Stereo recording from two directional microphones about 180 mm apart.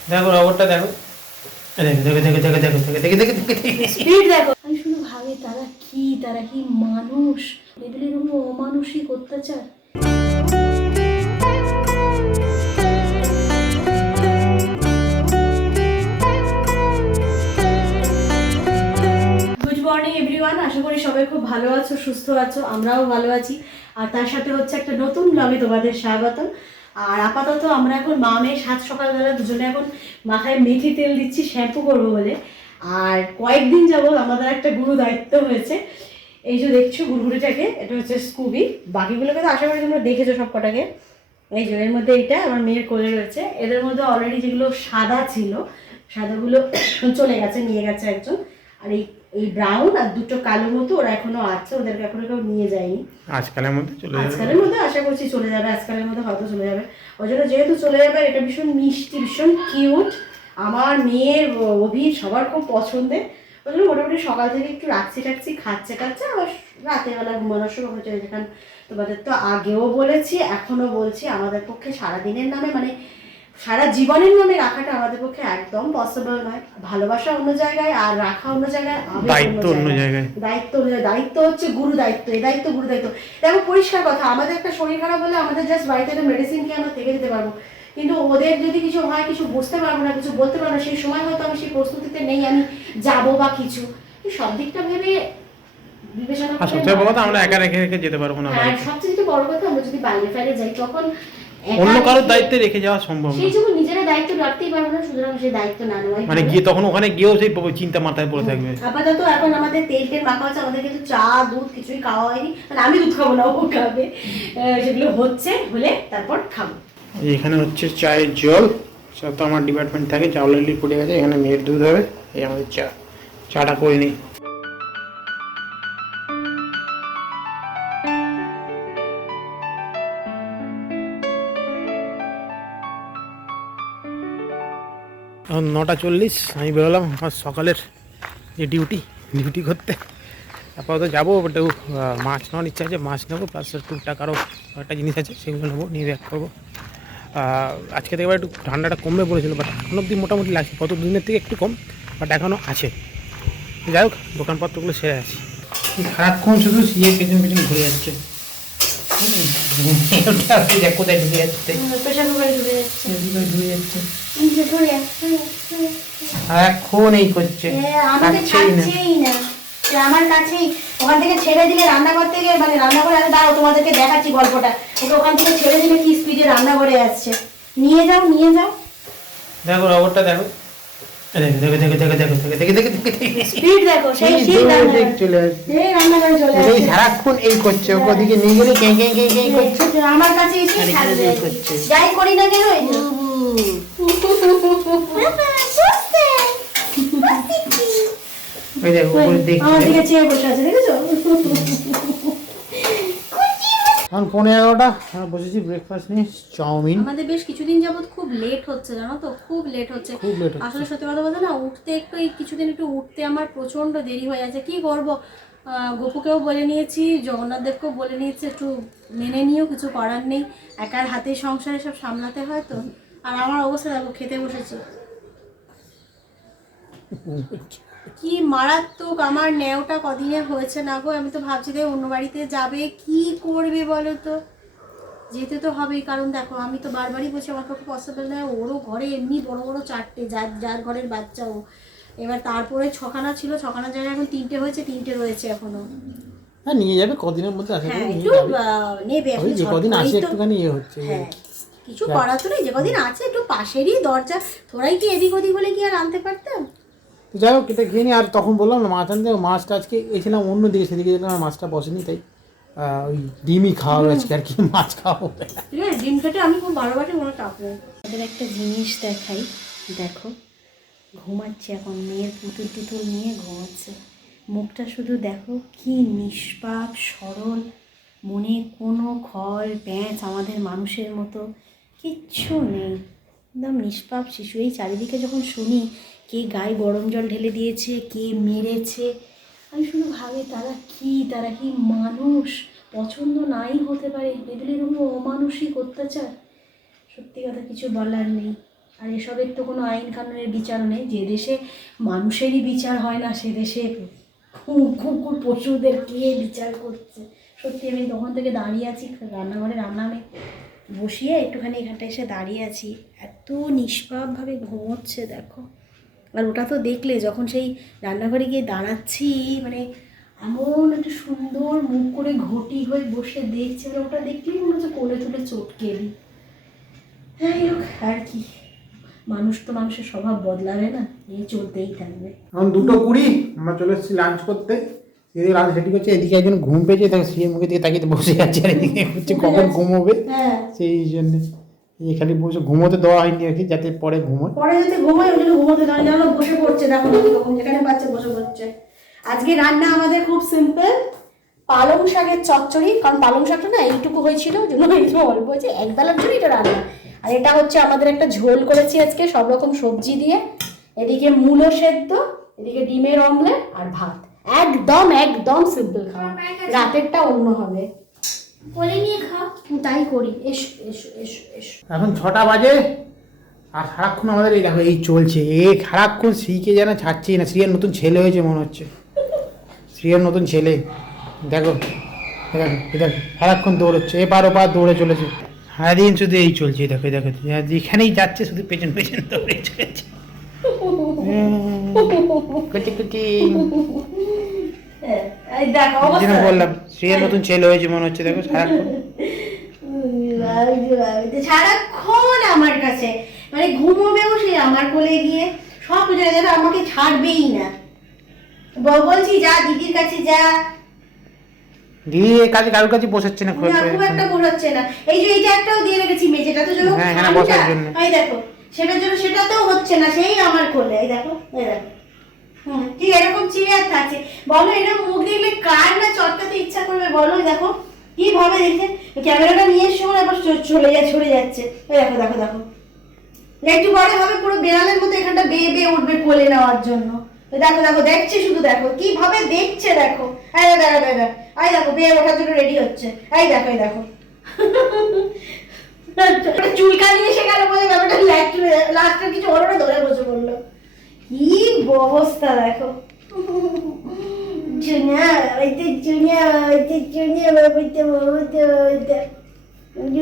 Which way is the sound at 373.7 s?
10° left (ahead or behind).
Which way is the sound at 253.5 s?
5° right (ahead or behind).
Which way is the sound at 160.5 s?
Centre (ahead or behind).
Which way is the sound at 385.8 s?
15° left (ahead or behind).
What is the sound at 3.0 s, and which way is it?
Speech, centre (ahead or behind).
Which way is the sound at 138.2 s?
5° left (ahead or behind).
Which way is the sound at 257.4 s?
15° left (ahead or behind).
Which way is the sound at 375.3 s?
Centre (ahead or behind).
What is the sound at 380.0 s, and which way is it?
Speech, centre (ahead or behind).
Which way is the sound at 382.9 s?
5° left (ahead or behind).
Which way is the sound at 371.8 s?
10° left (ahead or behind).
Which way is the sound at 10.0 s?
Centre (ahead or behind).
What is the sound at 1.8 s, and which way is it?
Speech, centre (ahead or behind).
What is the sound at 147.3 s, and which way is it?
Speech, centre (ahead or behind).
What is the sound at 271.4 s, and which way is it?
Speech, 15° left (ahead or behind).